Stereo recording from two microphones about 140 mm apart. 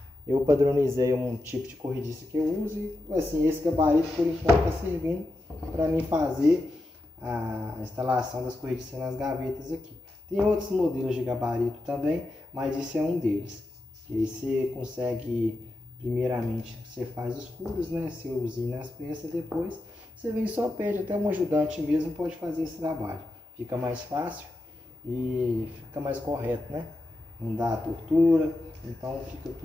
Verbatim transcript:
Eu padronizei um tipo de corrediça que eu uso e assim, esse gabarito por enquanto está servindo para mim fazer a instalação das corrediças nas gavetas aqui. Tem outros modelos de gabarito também, mas esse é um deles. E aí você consegue, primeiramente, você faz os furos, né? Você usina as peças, depois você vem só pede, até um ajudante mesmo pode fazer esse trabalho. Fica mais fácil e fica mais correto, né? Não dá tortura, então fica tudo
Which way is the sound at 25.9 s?
15° right (ahead or behind).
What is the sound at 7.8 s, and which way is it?
Speech, 10° right (ahead or behind).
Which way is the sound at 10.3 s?
5° right (ahead or behind).